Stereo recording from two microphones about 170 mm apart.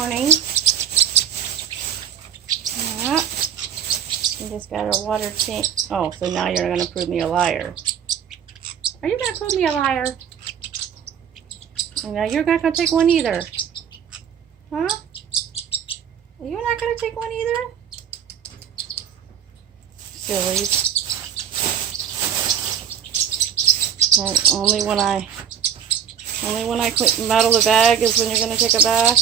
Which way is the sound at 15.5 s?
35° left (ahead or behind).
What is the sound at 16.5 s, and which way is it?
A child's voice, 5° right (ahead or behind).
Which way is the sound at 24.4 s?
5° right (ahead or behind).